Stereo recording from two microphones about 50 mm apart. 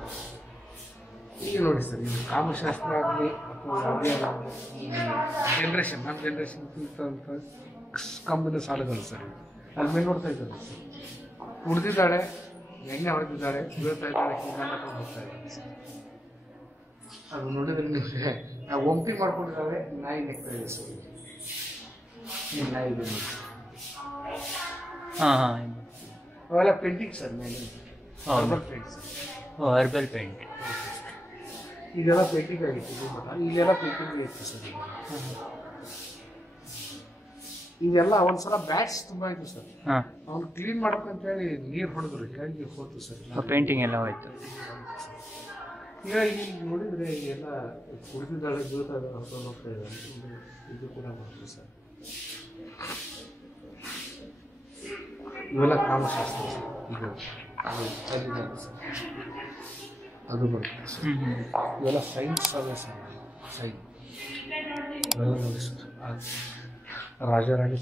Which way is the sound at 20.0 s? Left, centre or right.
Right.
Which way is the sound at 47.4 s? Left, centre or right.
Left.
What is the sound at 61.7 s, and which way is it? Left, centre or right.
Speech, right.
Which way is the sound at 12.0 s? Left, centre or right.
Left.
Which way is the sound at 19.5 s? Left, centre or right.
Right.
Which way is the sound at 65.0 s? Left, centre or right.
Centre.